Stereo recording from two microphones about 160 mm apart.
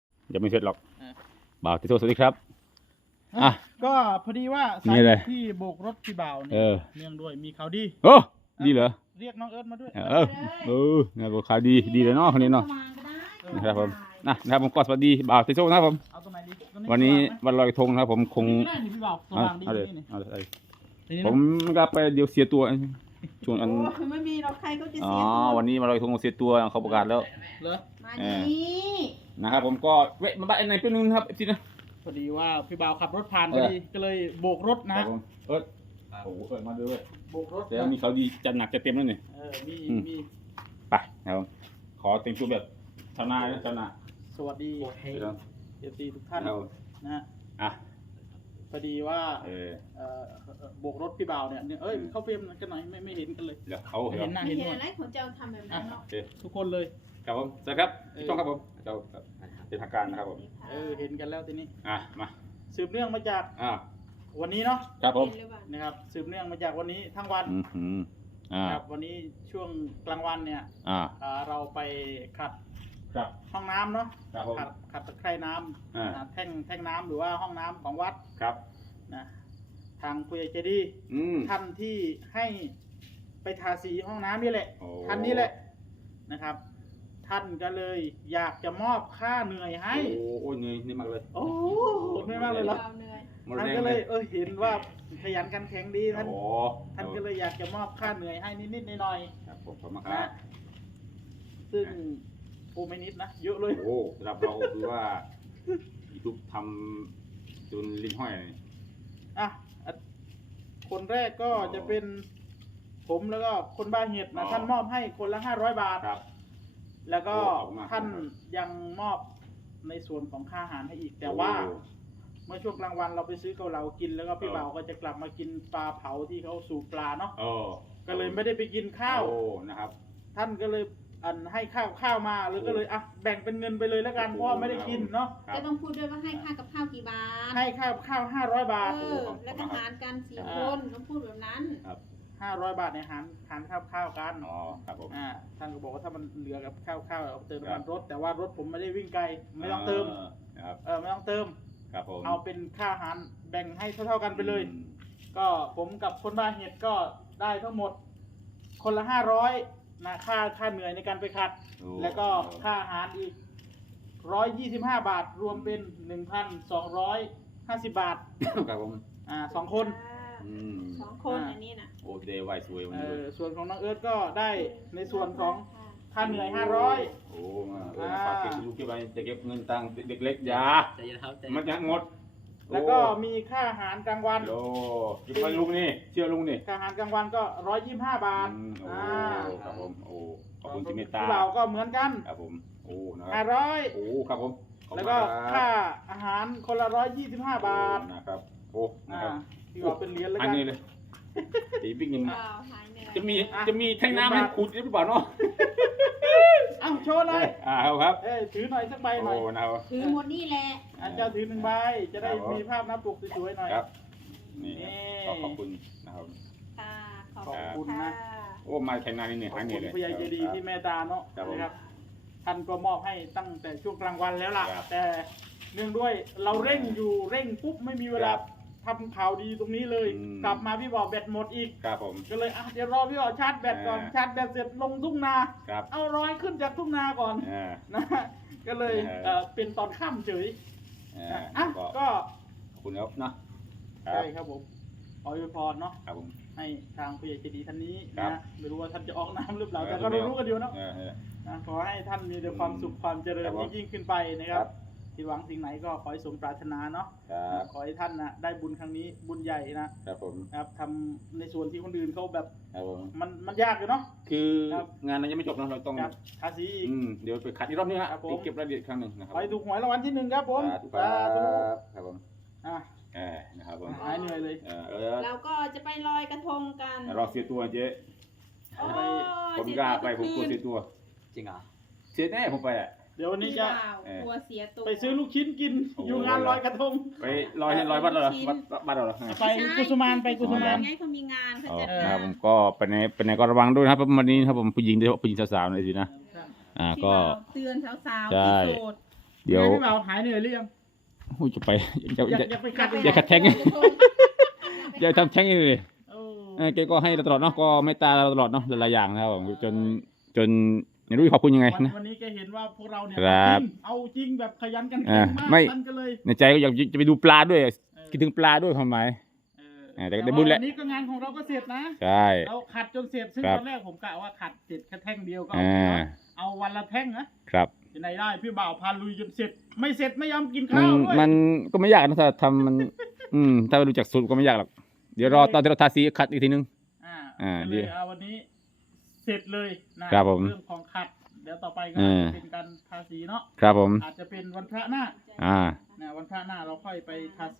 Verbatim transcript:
ยังไม่เสร็จหรอกบ่าวติโตสวัสดีครับอ่ะก็พอดีว่าสายที่โบกรถพี่บ่าวเนี่ยเนื่องด้วยมีข่าวดีโอ้ดีเหรอเรียกน้องเอิร์ธมาด้วยเออเออเนี่ยบอกข่าวดีดีเลยเนาะคนนี้เนาะนะครับผมนะนะครับผมก็สวัสดีบ่าวติโตนะครับผมวันนี้วันลอยกระทงนะครับผมคงเอาเลยเอาเลยผมก็ไปเดี๋ยวเสียตัวช่วงอันไม่มีเราใครเขาจะเสียตัวอ๋อวันนี้มาลอยกระทงเสียตัวเขาประกาศแล้วเหรอมานี่นะครับผมก็เวะมาบ้านในเพื่อนนึงครับพี่นะพอดีว่าพี่บ่าวขับรถผ่านพอดีก็เลยโบกรถนะเออโอ้โหเปิดมาด้วยโบกรถแล้วมีเขาดีจัดหนักจัดเต็มแล้วนี่เออมีมีไปนะครับขอเต็มตัวแบบชาวนานะชาวนาสวัสดีเอฟซีทุกท่านนะอ่ะพอดีว่าเออโบกรถพี่บ่าวเนี่ยเอ้ยเขาเฟรมกันไหนไม่ไม่เห็นกันเลยเดี๋ยวเขาเห็นหน้าเห็นหน้าอะไรของเจ้าทำแบบนั้นเนาะทุกคนเลยครับผมสวัสดีครับพี่จ้องครับผมเจ้าเป็นทางการนะครับผมเออเห็นกันแล้วทีนี้อ่ะมาสืบเนื่องมาจากอ่าวันนี้เนาะครับผมนะครับสืบเนื่องมาจากวันนี้ทั้งวันครับวันนี้ช่วงกลางวันเนี่ยเราไปขัดห้องน้ำเนาะขัดขัดตะไคร่น้ำแท่งแท่งน้ำหรือว่าห้องน้ำของวัดครับนะทางผู้ใหญ่ใจดีท่านที่ให้ไปทาสีห้องน้ำนี่แหละท่านนี้แหละนะครับท่านก็เลยอยากจะมอบค่าเหนื่อยให้โอ้โหเหนื่อยนี่มากเลยโอ้เหนื่อยมากเลยเหรอท่านก็เลยเออเห็นว่าขยันขันแข็งดีท่านท่านก็เลยอยากจะมอบค่าเหนื่อยให้นิดๆหน่อยๆครับผมขอบคุณครับซึ่งโอ้ไม่นิดนะเยอะเลยโอ้สำหรับเราคือว่ายูทูบทำจนลิ้นห้อยอ่ะคนแรกก็จะเป็นผมแล้วก็คนบ้าเห็ดนะท่านมอบให้คนละห้าร้อยบาทครับแล้วก็ท่านยังมอบในส่วนของค่าอาหารให้อีกแต่ว่าเมื่อช่วงกลางวันเราไปซื้อเกาเหลากินแล้วก็พี่บ่าวก็จะกลับมากินปลาเผาที่เขาสูบปลาเนาะก็เลยไม่ได้ไปกินข้าวนะครับท่านก็เลยอันให้ข้าวข้าวมาแล้วก็เลยอ่ะแบ่งเป็นเงินไปเลยแล้วกันเพราะไม่ได้กินเนาะจะต้องพูดด้วยว่าให้ค่ากับข้าวกี่บาทให้ข้าวข้าวห้าร้อยบาทแล้วก็หารกันสี่คนต้องพูดแบบนั้นห้าร้อยบาทในหารหารข้าวข้าวกันอ๋อครับผมอ่าท่านก็บอกว่าถ้ามันเหลือกับข้าวข้าวเอาเติมน้ำมันรถแต่ว่ารถผมไม่ได้วิ่งไกลไม่ต้องเติมครับเออไม่ต้องเติมครับผมเอาเป็นค่าอาหารแบ่งให้เท่าๆกันไปเลยก็ผมกับคนบ้านเห็ดก็ได้ทั้งหมดคนละห้าร้อยนะค่าค่าเหนื่อยในการไปขัดแล้วก็ค่าอาหารอีกร้อยยี่สิบห้าบาทรวมเป็นหนึ่งพันสองร้อยห้าสิบบาทครับผมอ่าสองคนสองคนอันนี้นะโอ้เดย์ไวสวยวันนี้ส่วนของน้องเอิร์ธก็ได้ในส่วนของค่าเหนื่อยห้าร้อยโอ้ฝากเก็บลูกเก็บไปจะเก็บเงินตังค์เด็กเล็กยามันจะหมดแล้วก็มีค่าอาหารกลางวันโอ้กินไปลุงนี่เชื่อลุงนี่ค่าอาหารกลางวันก็ร้อยยี่สิบห้าบาทอ่าครับผมโอ้ขอบคุณที่เมตตาเราก็เหมือนกันครับผม โอ้นะครับห้าร้อยโอ้ครับผมแล้วก็ค่าอาหารคนละร้อยยี่สิบห้าบาทนะครับโอ้นะครับที่ว่าเป็นเหรียญแล้วกันอันนี้เลยตีบิ๊กยังจะมีจะมีแท่งน้ำให้ขูดหรือเปล่าเนาะอ้าวโชว์เลยอ่าครับเอ้ยถือหน่อยสักใบหน่อยถือหมดนี่แหละอาจารย์ถือหนึ่งใบจะได้มีภาพหน้าปกสวยๆหน่อยครับนี่ขอบคุณนะครับขอบคุณนะโอ้มาแท่งน้ำนี่เนี่ยหายเหนื่อยเลยผู้ใหญ่ใจดีที่เมตตาเนาะนะครับท่านก็มอบให้ตั้งแต่ช่วงกลางวันแล้วล่ะแต่เนื่องด้วยเราเร่งอยู่เร่งปุ๊บไม่มีเวลาทำข่าวดีตรงนี้เลยกลับมาพี่บอกแบตหมดอีกครับผมก็เลยอ่ะเดี๋ยวรอพี่บอกชาร์จแบตก่อนชาร์จแบตเสร็จลงทุ่งนาเอาร้อยขึ้นจากทุ่งนาก่อนนะก็เลยเป็นตอนค่ำเฉยอ่ะก็ขอบคุณครับนะใช่ครับผมขออวยพรเนาะครับผมให้ทางผู้ใหญ่ใจดีท่านนี้นะไม่รู้ว่าท่านจะออกน้ำหรือเปล่าแต่ก็รู้กันอยู่เนาะขอให้ท่านมีแต่ความสุขความเจริญยิ่งขึ้นไปนะครับที่หวังสิ่งไหนก็ขอให้สมปรารถนาเนาะขอให้ท่านนะได้บุญครั้งนี้บุญใหญ่นะครับผมครับทำในส่วนที่คนอื่นเขาแบบมันมันยากอยู่เนาะคืองานนั้นยังไม่จบนะเราต้องทาสีเดี๋ยวไปขัดอีกรอบนึงครับเก็บรายละเอียดครั้งหนึ่งนะครับไปถูกหวยรางวัลที่หนึ่งครับผมครับครับผมอ่าเออนะครับผมหายเหนื่อยเลยเราก็จะไปลอยกระทงกันรอเสียตัวเจ๊ผมกล้าไปผมกลัวเสียตัวจริงอ่ะเสียแน่ผมไปอ่ะเดี๋ยววันนี้จะไปซื้อลูกชิ้นกินอยู่งานลอยกระทงไปลอยลอยวัดเหรอวัดวัดเหรอไปกุสุมานไปกุสุมานไงเขามีงานเขาจะครับผมก็ไปไหนไปไหนก็ระวังด้วยครับวันนี้ครับผมผู้หญิงด้วยผู้หญิงสาวๆเลยสินะอ่าก็เตือนสาวๆใช่เดี๋ยวพี่บ่าวหายเหนื่อยหรือยังโอ้จะไปอย่าอย่าไปขัดอย่าขัดแท้งอย่าทำแท้งเลยแกก็ให้ตลอดเนาะก็ไม่ตาเราตลอดเนาะหลายอย่างนะครับผมจนจนไม่รู้ขอบคุณยังไงนะวันนี้แกเห็นว่าพวกเราเนี่ยเอาจริงแบบขยันกันเก่งมากท่านก็เลยในใจก็อยากจะไปดูปลาด้วยคิดถึงปลาด้วยความหมายแต่ได้บุญแหละวันนี้ก็งานของเราก็เสร็จนะใช่เราขัดจนเสร็จซึ่งตอนแรกผมกะว่าขัดเสร็จแค่แท่งเดียวก็เอาวันละแท่งนะครับที่ไหนได้พี่บ่าวพาลุยจนเสร็จไม่เสร็จไม่ยอมกินข้าวด้วยมันก็ไม่ยากนะถ้าทำมันอืมถ้าดูจากสูตรก็ไม่ยากหรอกเดี๋ยวรอตอนที่เราทาสีขัดอีกทีนึงอ่าอ่าเดี๋ยววันนี้เสร็จเลยนะครับผมเรื่องของขัดเดี๋ยวต่อไปก็เป็นการทาสีเนาะครับผมอาจจะเป็นวันพระหน้าอ่าวันพระหน้าเราค่อยไปทา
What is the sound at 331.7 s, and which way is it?
Speech, 15° right (ahead or behind).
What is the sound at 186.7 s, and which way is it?
Speech, 20° left (ahead or behind).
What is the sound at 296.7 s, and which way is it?
Speech, 45° left (ahead or behind).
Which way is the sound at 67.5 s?
20° right (ahead or behind).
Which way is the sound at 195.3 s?
10° right (ahead or behind).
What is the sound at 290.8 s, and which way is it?
Speech, 90° left.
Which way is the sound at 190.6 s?
15° right (ahead or behind).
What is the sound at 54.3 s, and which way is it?
A woman's voice, 70° left (ahead or behind).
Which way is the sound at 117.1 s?
15° left (ahead or behind).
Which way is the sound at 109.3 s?
15° left (ahead or behind).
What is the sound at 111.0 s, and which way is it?
A man's voice, 15° left (ahead or behind).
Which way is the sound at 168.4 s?
15° right (ahead or behind).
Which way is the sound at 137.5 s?
20° left (ahead or behind).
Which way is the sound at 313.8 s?
30° left (ahead or behind).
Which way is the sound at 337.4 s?
Centre (ahead or behind).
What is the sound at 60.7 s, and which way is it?
A man's voice, 20° left (ahead or behind).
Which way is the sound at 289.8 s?
35° left (ahead or behind).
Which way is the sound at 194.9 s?
15° left (ahead or behind).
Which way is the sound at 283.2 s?
25° left (ahead or behind).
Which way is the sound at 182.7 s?
15° left (ahead or behind).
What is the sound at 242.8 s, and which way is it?
Speech, 10° right (ahead or behind).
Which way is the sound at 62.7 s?
25° left (ahead or behind).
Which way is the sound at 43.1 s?
40° right (ahead or behind).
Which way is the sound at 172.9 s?
15° left (ahead or behind).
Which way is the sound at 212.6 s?
25° left (ahead or behind).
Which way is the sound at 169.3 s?
20° left (ahead or behind).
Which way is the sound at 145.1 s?
20° left (ahead or behind).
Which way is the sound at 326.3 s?
5° left (ahead or behind).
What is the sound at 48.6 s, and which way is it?
A man's voice, 20° left (ahead or behind).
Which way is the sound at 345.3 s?
Centre (ahead or behind).